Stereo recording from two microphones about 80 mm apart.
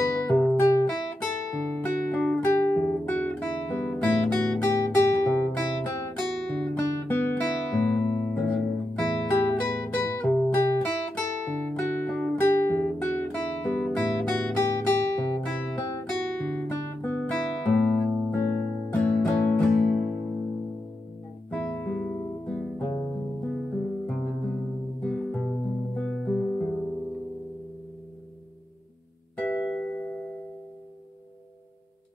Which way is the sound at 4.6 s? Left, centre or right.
Left.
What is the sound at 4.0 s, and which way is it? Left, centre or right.
Guitar, centre.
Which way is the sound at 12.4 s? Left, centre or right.
Left.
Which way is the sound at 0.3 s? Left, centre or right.
Left.